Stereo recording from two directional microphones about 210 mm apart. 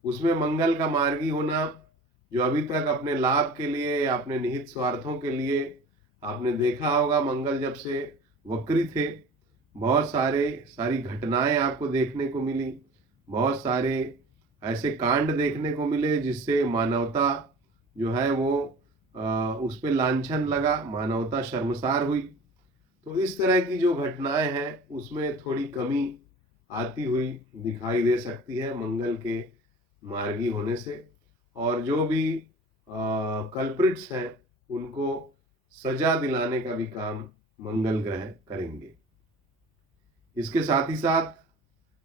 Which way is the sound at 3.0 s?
15° right (ahead or behind).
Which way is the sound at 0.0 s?
15° right (ahead or behind).